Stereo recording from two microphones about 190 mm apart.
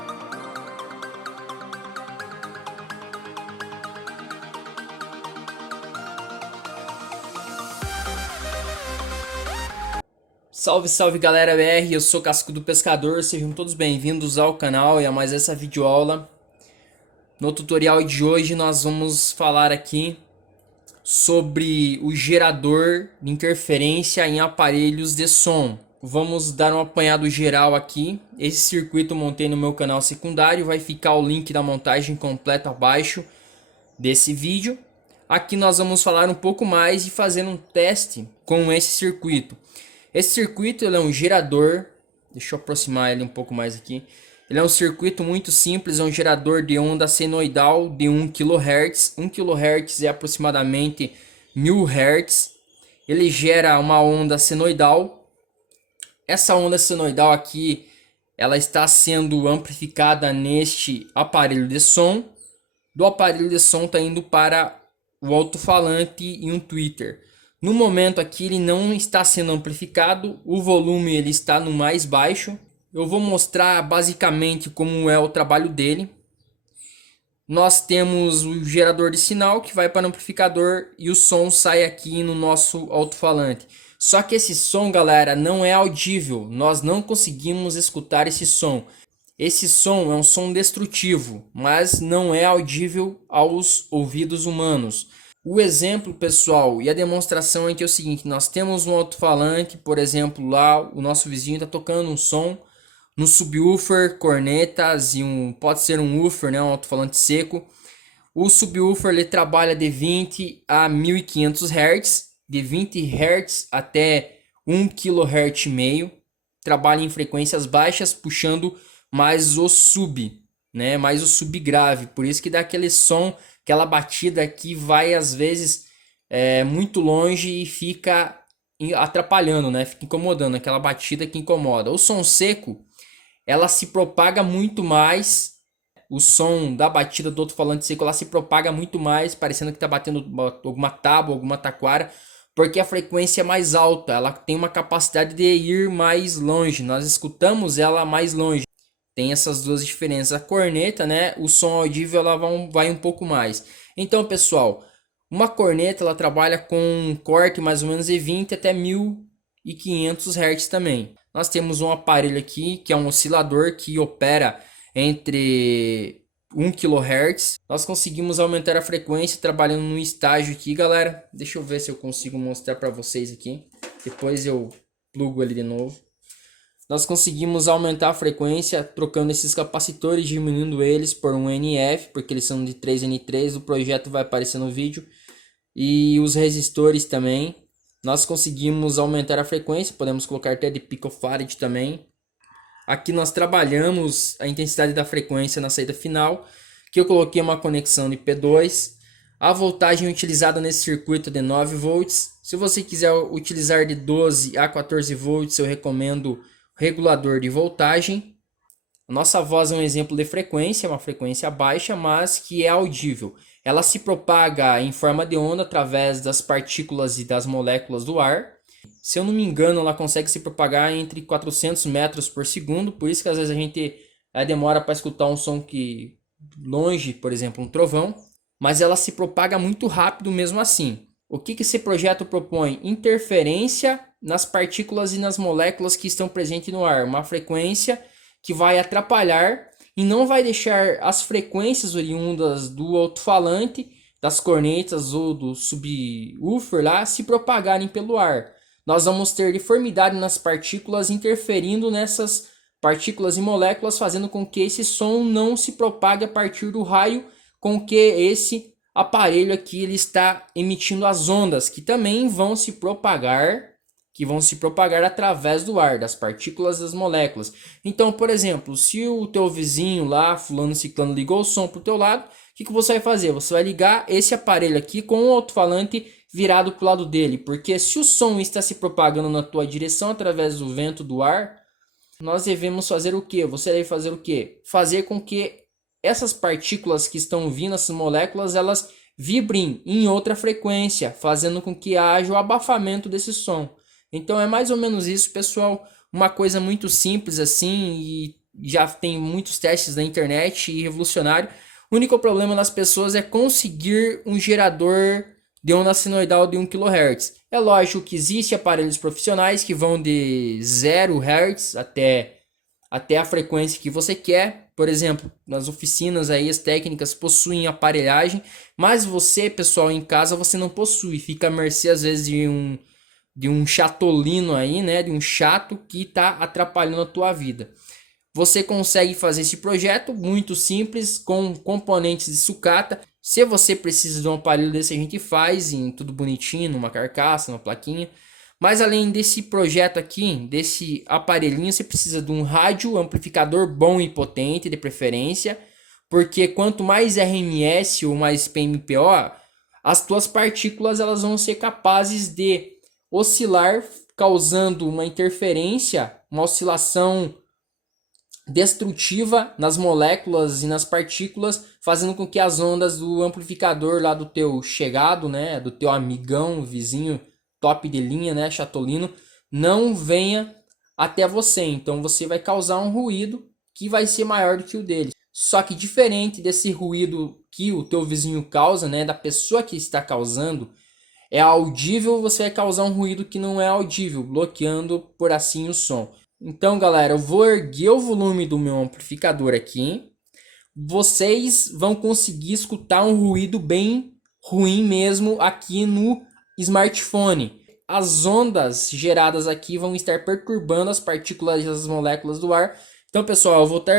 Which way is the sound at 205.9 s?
35° right (ahead or behind).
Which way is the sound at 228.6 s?
45° right (ahead or behind).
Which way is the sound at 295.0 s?
50° right (ahead or behind).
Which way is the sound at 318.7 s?
40° right (ahead or behind).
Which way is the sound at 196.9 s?
40° right (ahead or behind).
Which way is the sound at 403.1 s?
40° right (ahead or behind).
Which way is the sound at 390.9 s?
30° right (ahead or behind).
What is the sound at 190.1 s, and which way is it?
Speech, 25° right (ahead or behind).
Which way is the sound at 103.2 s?
55° right (ahead or behind).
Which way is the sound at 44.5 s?
55° right (ahead or behind).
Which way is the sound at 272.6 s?
35° right (ahead or behind).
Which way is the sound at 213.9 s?
45° right (ahead or behind).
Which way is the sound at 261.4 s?
45° right (ahead or behind).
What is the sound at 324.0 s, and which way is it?
Speech, 40° right (ahead or behind).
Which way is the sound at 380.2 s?
25° right (ahead or behind).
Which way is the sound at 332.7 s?
55° right (ahead or behind).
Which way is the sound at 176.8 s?
30° right (ahead or behind).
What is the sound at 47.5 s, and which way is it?
Speech, 55° right (ahead or behind).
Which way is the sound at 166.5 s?
55° right (ahead or behind).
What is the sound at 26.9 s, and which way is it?
Speech, 50° right (ahead or behind).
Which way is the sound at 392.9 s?
40° right (ahead or behind).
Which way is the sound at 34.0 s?
45° right (ahead or behind).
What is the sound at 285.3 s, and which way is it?
Speech, 35° right (ahead or behind).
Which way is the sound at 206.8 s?
55° right (ahead or behind).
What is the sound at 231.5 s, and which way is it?
Speech, 40° right (ahead or behind).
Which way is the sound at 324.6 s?
45° right (ahead or behind).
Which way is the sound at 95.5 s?
40° right (ahead or behind).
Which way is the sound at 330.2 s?
35° right (ahead or behind).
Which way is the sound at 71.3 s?
50° right (ahead or behind).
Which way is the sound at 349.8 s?
35° right (ahead or behind).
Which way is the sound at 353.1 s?
25° right (ahead or behind).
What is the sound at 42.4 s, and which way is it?
Speech, 55° right (ahead or behind).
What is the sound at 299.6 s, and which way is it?
Speech, 50° right (ahead or behind).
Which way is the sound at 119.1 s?
50° right (ahead or behind).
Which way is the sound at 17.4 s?
55° right (ahead or behind).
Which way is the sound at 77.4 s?
55° right (ahead or behind).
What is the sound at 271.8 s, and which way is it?
Speech, 50° right (ahead or behind).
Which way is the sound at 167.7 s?
35° right (ahead or behind).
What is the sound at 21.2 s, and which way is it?
Speech, 55° right (ahead or behind).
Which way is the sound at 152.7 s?
55° right (ahead or behind).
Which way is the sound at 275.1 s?
30° right (ahead or behind).